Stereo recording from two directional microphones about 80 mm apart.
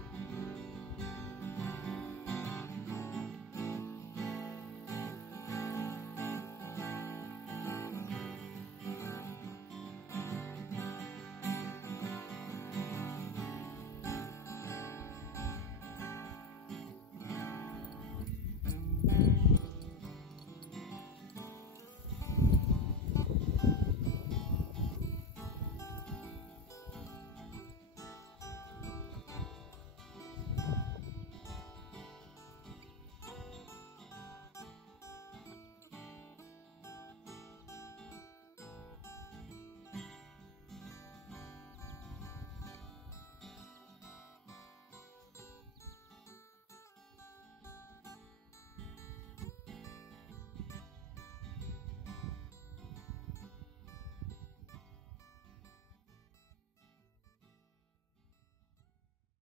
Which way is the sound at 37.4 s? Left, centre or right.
Left.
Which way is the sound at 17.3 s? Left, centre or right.
Left.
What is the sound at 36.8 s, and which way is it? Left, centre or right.
Music, left.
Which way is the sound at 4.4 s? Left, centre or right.
Left.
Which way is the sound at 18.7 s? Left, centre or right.
Left.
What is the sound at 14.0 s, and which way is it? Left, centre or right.
Music, left.